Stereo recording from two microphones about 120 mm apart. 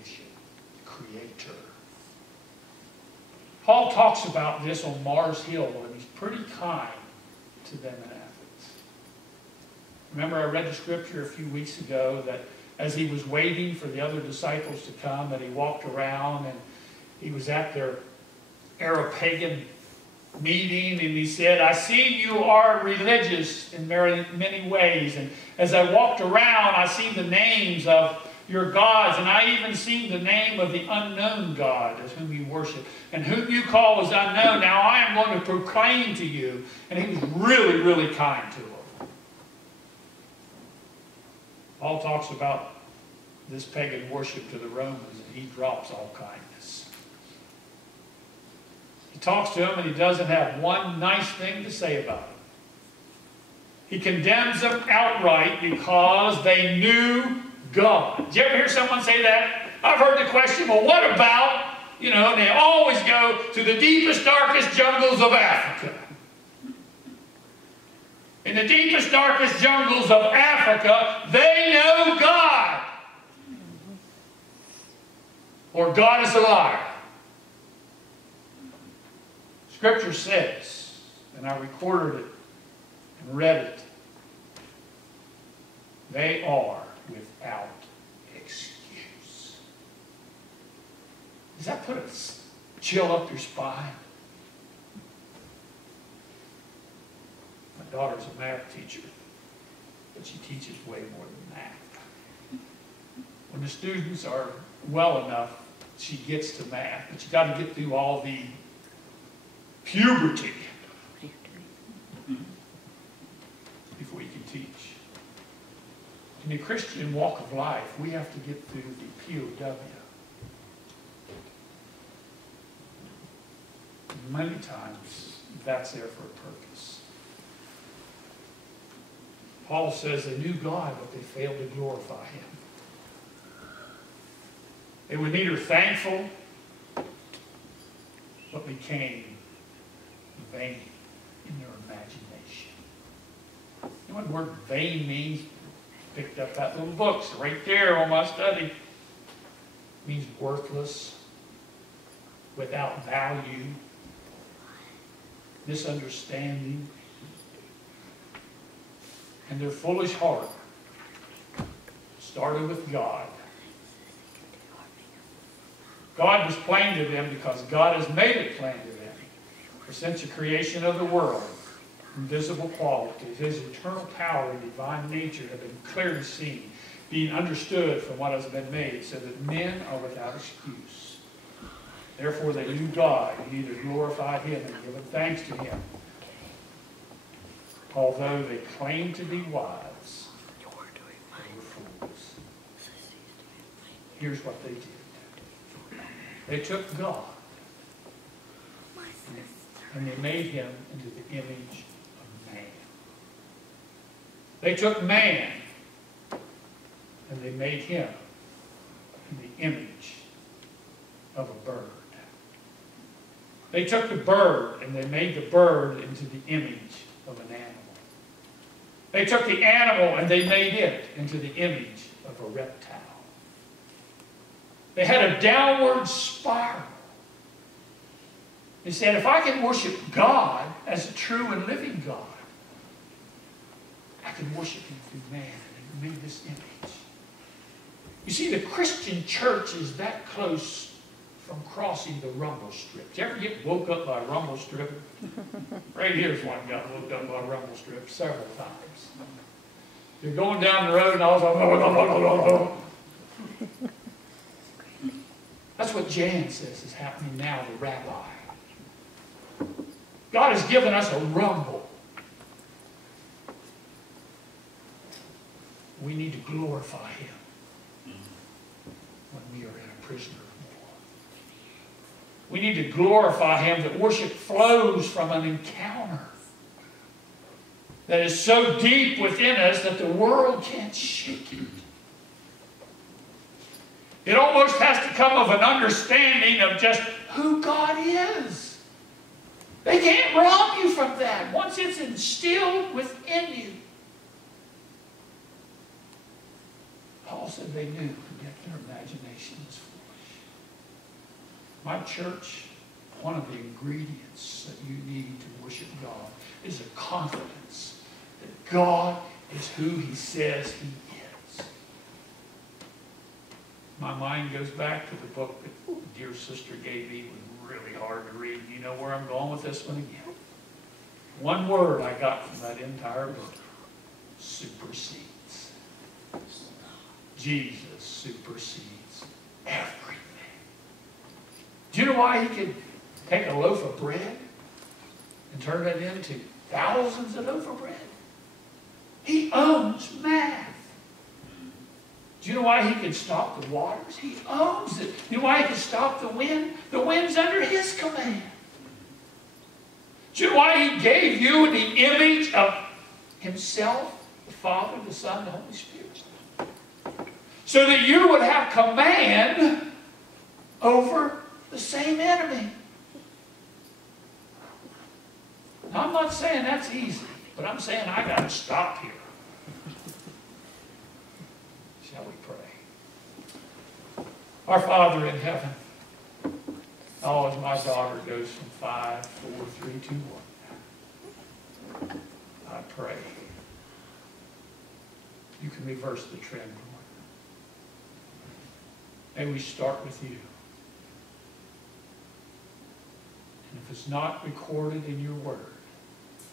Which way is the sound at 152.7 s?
5° left (ahead or behind).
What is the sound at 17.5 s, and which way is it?
A man's voice, 5° left (ahead or behind).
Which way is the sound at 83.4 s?
5° left (ahead or behind).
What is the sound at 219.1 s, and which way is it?
Speech, 5° left (ahead or behind).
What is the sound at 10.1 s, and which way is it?
A man's voice, 5° left (ahead or behind).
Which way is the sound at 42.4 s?
10° left (ahead or behind).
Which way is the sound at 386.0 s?
5° left (ahead or behind).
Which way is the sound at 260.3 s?
5° left (ahead or behind).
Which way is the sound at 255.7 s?
Centre (ahead or behind).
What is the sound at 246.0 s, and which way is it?
Speech, 5° left (ahead or behind).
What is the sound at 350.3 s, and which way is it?
Speech, centre (ahead or behind).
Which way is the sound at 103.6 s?
Centre (ahead or behind).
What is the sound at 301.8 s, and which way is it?
A man's voice, 5° left (ahead or behind).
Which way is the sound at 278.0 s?
5° left (ahead or behind).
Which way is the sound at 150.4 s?
Centre (ahead or behind).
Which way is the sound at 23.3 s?
5° left (ahead or behind).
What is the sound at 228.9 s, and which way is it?
Speech, 5° left (ahead or behind).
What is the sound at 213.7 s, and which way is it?
Speech, 5° left (ahead or behind).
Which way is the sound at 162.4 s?
10° left (ahead or behind).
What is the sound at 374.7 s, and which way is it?
A man's voice, 5° left (ahead or behind).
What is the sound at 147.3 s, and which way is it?
Speech, 5° left (ahead or behind).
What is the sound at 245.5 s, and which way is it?
Speech, 10° right (ahead or behind).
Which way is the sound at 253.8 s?
15° right (ahead or behind).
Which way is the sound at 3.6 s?
5° left (ahead or behind).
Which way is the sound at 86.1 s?
5° left (ahead or behind).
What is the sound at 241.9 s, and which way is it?
Speech, centre (ahead or behind).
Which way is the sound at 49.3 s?
5° left (ahead or behind).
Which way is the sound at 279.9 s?
5° left (ahead or behind).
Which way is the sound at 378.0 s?
5° left (ahead or behind).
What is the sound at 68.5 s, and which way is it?
A man's voice, 5° left (ahead or behind).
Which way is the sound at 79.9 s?
5° left (ahead or behind).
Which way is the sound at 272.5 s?
10° left (ahead or behind).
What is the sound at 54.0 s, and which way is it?
A man's voice, 5° left (ahead or behind).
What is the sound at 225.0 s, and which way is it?
Speech, centre (ahead or behind).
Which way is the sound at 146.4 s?
15° left (ahead or behind).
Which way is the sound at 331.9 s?
5° left (ahead or behind).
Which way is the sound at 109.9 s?
Centre (ahead or behind).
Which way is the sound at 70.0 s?
Centre (ahead or behind).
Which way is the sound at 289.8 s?
5° left (ahead or behind).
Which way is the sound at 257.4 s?
5° left (ahead or behind).